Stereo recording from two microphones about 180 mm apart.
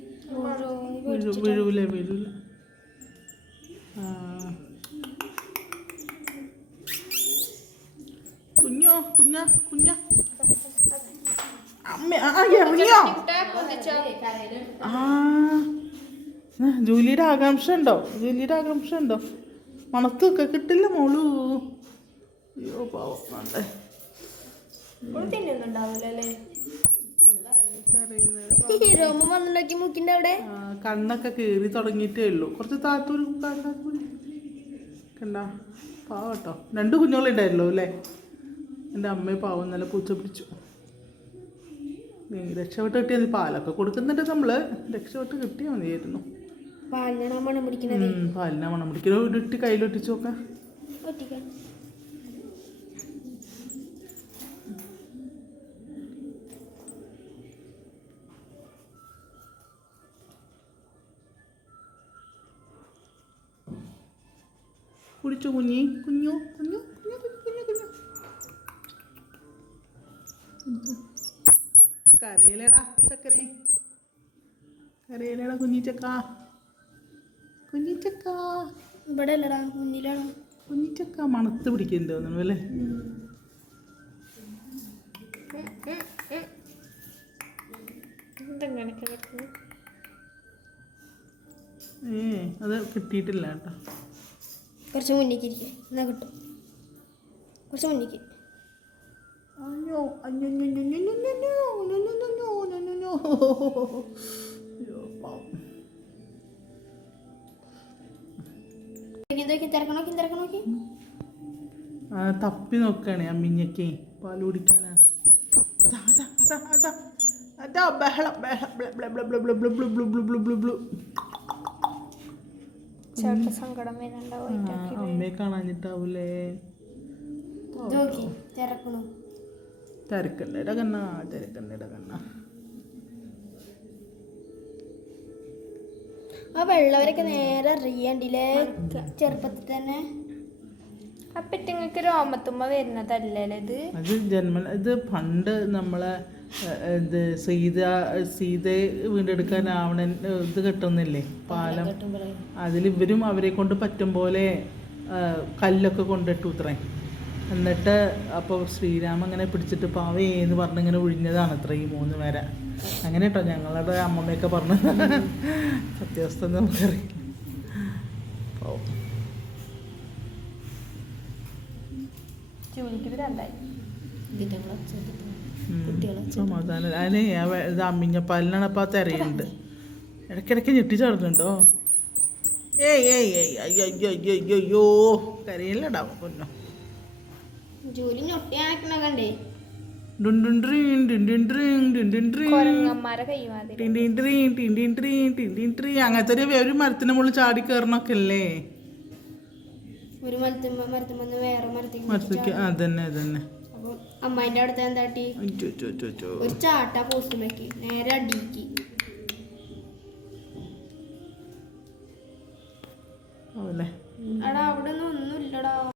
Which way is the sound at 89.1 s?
5° left (ahead or behind).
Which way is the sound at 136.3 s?
55° left (ahead or behind).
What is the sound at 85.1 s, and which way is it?
Music, 5° left (ahead or behind).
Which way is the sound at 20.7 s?
15° left (ahead or behind).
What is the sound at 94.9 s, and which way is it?
A woman's voice, 60° left (ahead or behind).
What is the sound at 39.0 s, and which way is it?
Speech, 5° left (ahead or behind).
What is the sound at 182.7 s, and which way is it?
Speech, centre (ahead or behind).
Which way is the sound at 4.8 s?
Centre (ahead or behind).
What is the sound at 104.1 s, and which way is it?
Gasp, 25° left (ahead or behind).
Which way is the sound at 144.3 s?
5° left (ahead or behind).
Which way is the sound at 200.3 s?
70° left (ahead or behind).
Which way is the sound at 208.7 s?
10° left (ahead or behind).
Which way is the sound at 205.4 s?
10° left (ahead or behind).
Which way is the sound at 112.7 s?
Centre (ahead or behind).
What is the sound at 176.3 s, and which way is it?
Speech, centre (ahead or behind).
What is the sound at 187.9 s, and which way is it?
A woman's voice, 80° left.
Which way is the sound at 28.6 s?
50° left (ahead or behind).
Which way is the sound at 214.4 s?
90° left.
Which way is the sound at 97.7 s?
70° left (ahead or behind).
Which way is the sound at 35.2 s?
5° left (ahead or behind).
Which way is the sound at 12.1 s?
10° left (ahead or behind).